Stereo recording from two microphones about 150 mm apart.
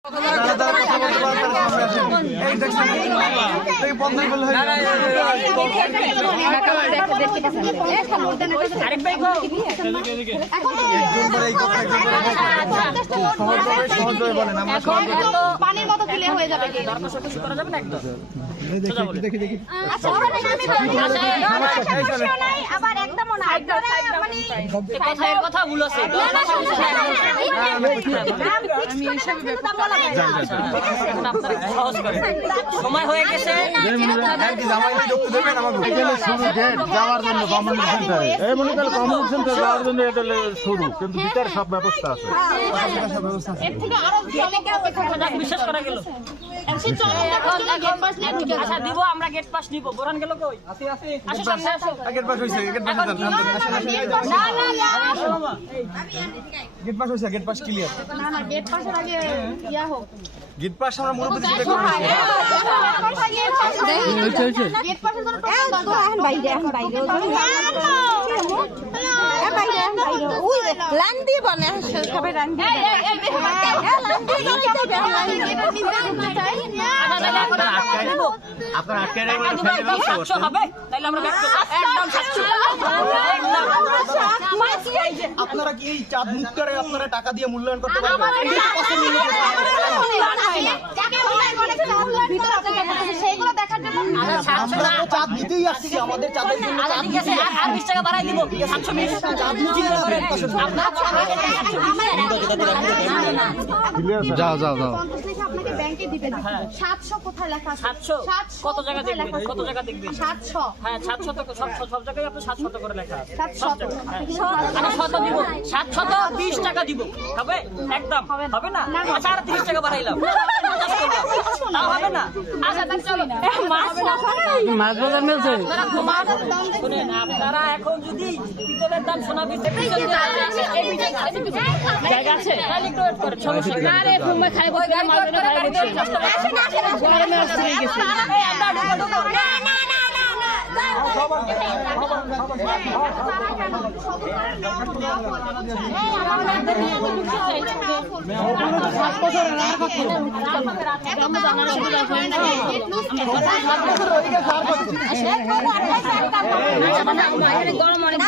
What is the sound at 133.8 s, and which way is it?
A woman's voice, 75° left (ahead or behind).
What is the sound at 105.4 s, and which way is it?
Chatter, 20° right (ahead or behind).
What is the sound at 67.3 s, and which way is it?
Speech, 10° right (ahead or behind).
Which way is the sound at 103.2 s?
20° right (ahead or behind).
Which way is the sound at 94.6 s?
5° left (ahead or behind).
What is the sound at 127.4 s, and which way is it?
Speech, 20° right (ahead or behind).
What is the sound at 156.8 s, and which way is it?
Speech, 75° left (ahead or behind).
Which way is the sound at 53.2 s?
15° right (ahead or behind).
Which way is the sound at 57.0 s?
20° right (ahead or behind).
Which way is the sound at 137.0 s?
60° left (ahead or behind).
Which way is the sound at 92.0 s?
20° right (ahead or behind).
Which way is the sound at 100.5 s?
Centre (ahead or behind).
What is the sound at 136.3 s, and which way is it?
Speech, 20° right (ahead or behind).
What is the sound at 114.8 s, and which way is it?
Speech, 5° right (ahead or behind).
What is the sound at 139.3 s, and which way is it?
Chatter, 10° right (ahead or behind).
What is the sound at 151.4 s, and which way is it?
Speech, 60° left (ahead or behind).